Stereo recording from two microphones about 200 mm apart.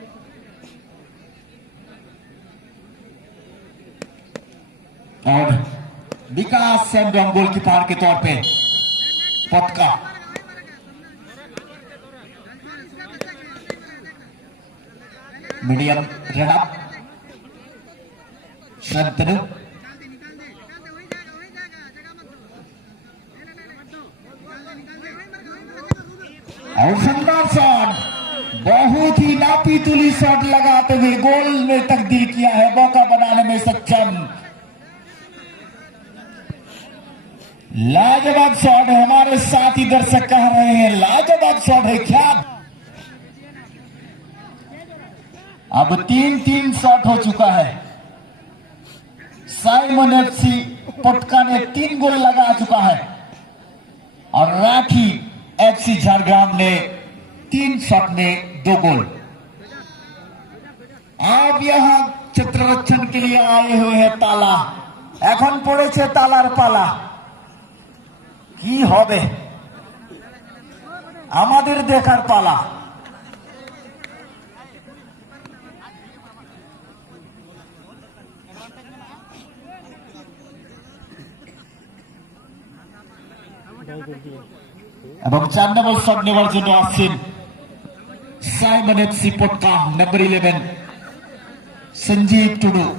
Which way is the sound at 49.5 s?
25° right (ahead or behind).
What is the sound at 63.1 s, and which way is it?
A man's voice, 45° right (ahead or behind).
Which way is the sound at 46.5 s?
25° right (ahead or behind).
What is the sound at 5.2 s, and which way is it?
A man's voice, 55° right (ahead or behind).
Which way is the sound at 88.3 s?
60° right (ahead or behind).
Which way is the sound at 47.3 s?
25° right (ahead or behind).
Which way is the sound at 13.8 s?
60° left (ahead or behind).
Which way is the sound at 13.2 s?
60° left (ahead or behind).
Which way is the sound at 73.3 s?
60° right (ahead or behind).